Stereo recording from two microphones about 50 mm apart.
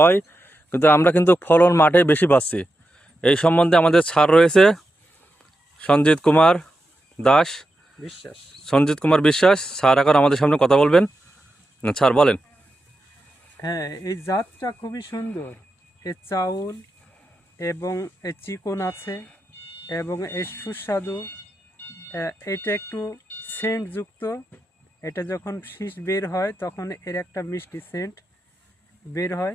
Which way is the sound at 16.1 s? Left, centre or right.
Left.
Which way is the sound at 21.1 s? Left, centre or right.
Left.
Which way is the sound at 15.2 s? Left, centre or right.
Left.